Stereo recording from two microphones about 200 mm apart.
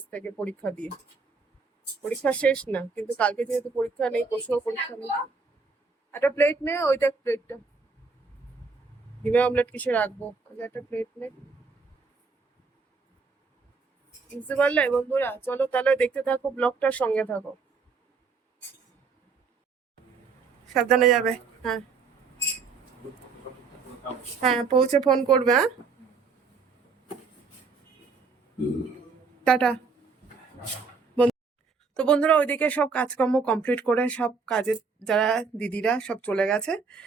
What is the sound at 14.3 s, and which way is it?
Speech, 5° left (ahead or behind).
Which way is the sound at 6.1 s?
10° left (ahead or behind).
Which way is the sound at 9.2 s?
5° left (ahead or behind).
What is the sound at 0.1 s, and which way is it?
Speech, 5° left (ahead or behind).